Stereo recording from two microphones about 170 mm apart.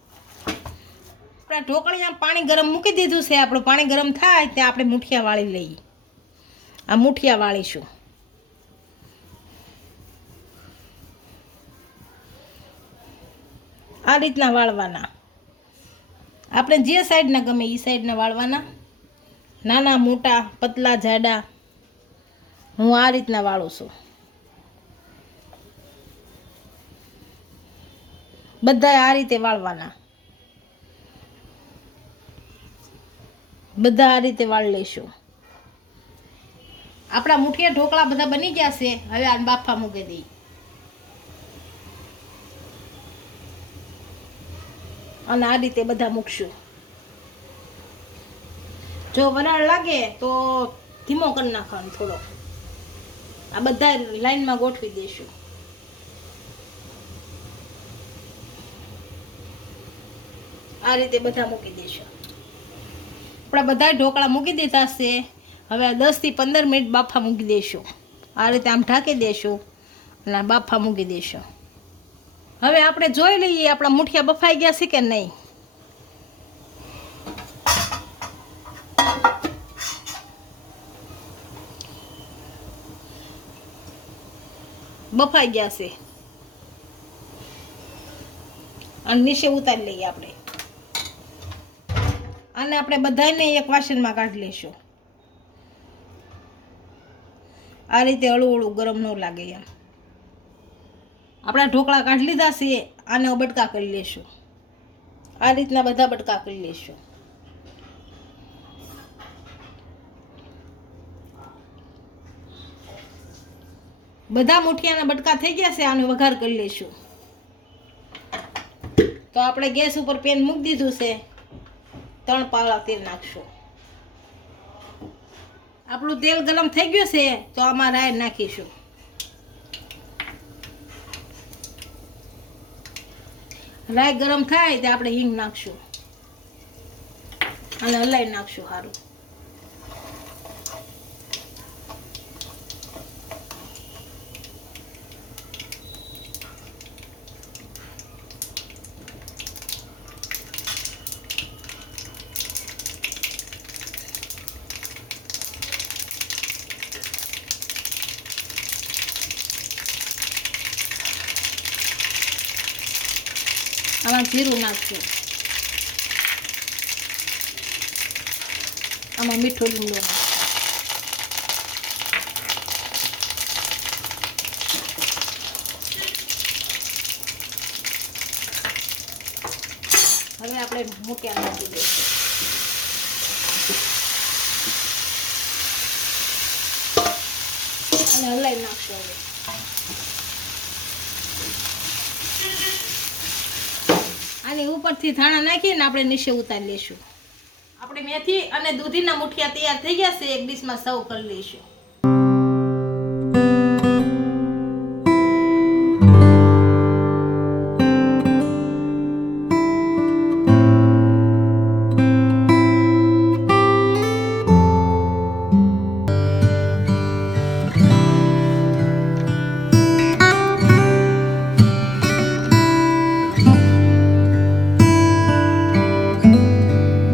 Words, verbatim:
આપણા ઢોકળીમાં પાણી ગરમ મૂકી દીધું છે. આપણું પાણી ગરમ થાય ત્યાં આપણે મુઠિયા વાળી લઈએ. આ મુઠિયા વાળીશું. આ રીતના વાળવાના. આપણે જે સાઈડના ગમે એ સાઈડના વાળવાના. નાના મોટા પતલા જાડા હું આ રીતના વાળું છું. બધા આ રીતે વાળવાના. બધા આ રીતે વાળી લઈશું. આપણા મુઠિયા ઢોકળા બધા બની ગયા છે. હવે આ બાફા મૂકી દઈએ. અને આ રીતે બધા મૂકશું. જો વરાળ લાગે તો ધીમો કરી નાખવાનો થોડો. આ બધા લાઈનમાં ગોઠવી દઈશું. આ રીતે બધા મૂકી દઈશું. આપણા બધા ઢોકળા મૂકી દીધા છે. હવે દસ થી પંદર મિનિટ બાફા મૂકી દઈશું. આ રીતે આમ ઢાંકી દઈશું અને બાફા મૂકી દઈશું. હવે આપણે જોઈ લઈએ આપણા મુઠિયા બફાઈ ગયા છે કે નહીં. બફાઈ ગયા છે. અને નીચે ઉતારી લઈએ આપણે. અને આપણે બધાને એક વાસણમાં કાઢી લઈશું. આ રીતે હળવું હળવું ગરમ ન લાગે એમ. આપણા ઢોકળા કાઢી લીધા છે. આને બટકા કરી લઈશું. આ રીતના બધા બટકા કરી લઈશું. બધા મુઠિયાના બટકા થઈ ગયા છે. આનો વઘાર કરી લઈશું. તો આપણે ગેસ ઉપર પેન મૂકી દીધું છે. ત્રણ પાવડા તેલ નાખશું. આપણું તેલ ગરમ થઈ ગયું છે. તો આમાં રાઈ નાખીશું. રાઈ ગરમ થાય તો આપણે હિંગ નાખશું અને હલાવી નાખશું. સારું. આમાં જીરું નાખશું. આમાં મીઠો લીમડો નાખશું. હવે આપણે મુઠિયા નાખી દઈશું. અને હલાવી નાખશું. હવે આની ઉપરથી ધાણા નાખીને આપણે નીચે ઉતારી લઈશું. આપણે મેથી અને દૂધીના મુઠિયા તૈયાર થઈ ગયા છે. એક ડીશમાં સર્વ કરી લઈશું.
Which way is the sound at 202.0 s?
Centre (ahead or behind).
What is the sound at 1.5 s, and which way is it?
Speech, 50° left (ahead or behind).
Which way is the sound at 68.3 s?
50° left (ahead or behind).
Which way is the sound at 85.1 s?
50° left (ahead or behind).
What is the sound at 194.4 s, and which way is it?
A woman's voice, 55° left (ahead or behind).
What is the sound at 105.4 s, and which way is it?
A woman's voice, 50° left (ahead or behind).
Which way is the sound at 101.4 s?
35° left (ahead or behind).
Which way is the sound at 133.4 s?
55° left (ahead or behind).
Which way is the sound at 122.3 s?
55° left (ahead or behind).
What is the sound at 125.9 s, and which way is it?
A woman's voice, 60° left (ahead or behind).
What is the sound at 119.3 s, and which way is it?
A woman's voice, 50° left (ahead or behind).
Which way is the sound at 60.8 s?
55° left (ahead or behind).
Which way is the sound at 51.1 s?
40° left (ahead or behind).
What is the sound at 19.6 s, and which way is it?
Speech, 55° left (ahead or behind).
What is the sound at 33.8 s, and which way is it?
A woman's voice, 40° left (ahead or behind).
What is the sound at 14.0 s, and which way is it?
A woman's voice, 40° left (ahead or behind).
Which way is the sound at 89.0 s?
40° left (ahead or behind).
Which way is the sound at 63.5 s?
50° left (ahead or behind).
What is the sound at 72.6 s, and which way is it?
A woman's voice, 60° left (ahead or behind).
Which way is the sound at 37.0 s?
65° left (ahead or behind).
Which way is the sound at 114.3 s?
60° left (ahead or behind).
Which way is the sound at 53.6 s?
40° left (ahead or behind).